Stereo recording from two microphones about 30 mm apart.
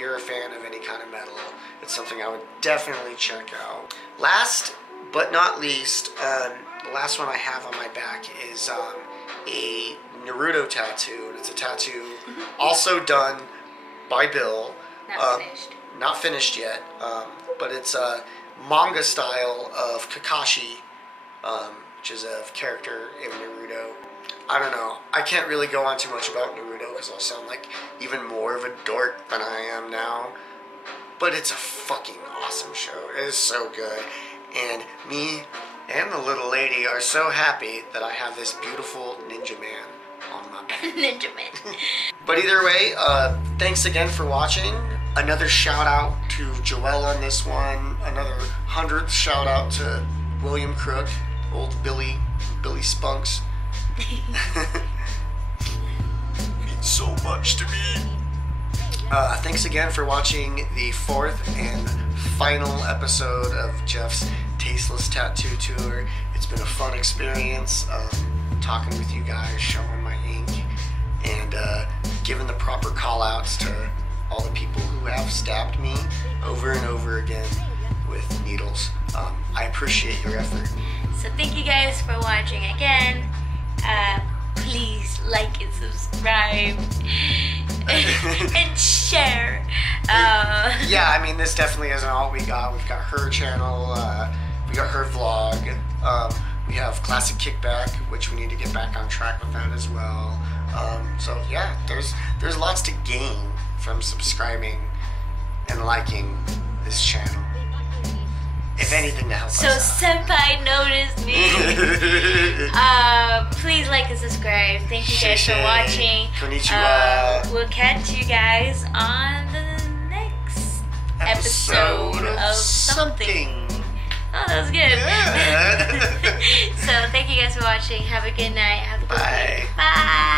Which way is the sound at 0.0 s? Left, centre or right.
Centre.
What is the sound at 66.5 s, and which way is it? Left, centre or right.
Music, centre.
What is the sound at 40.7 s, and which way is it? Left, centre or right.
Speech, centre.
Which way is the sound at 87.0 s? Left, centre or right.
Centre.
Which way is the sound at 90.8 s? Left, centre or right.
Centre.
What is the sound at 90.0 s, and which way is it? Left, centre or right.
Music, centre.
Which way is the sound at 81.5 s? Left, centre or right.
Centre.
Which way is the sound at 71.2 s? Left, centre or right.
Centre.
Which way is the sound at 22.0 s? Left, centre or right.
Centre.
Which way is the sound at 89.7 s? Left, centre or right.
Centre.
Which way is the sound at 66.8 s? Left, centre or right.
Centre.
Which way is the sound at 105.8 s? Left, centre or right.
Centre.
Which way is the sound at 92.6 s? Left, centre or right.
Centre.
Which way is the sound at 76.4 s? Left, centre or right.
Centre.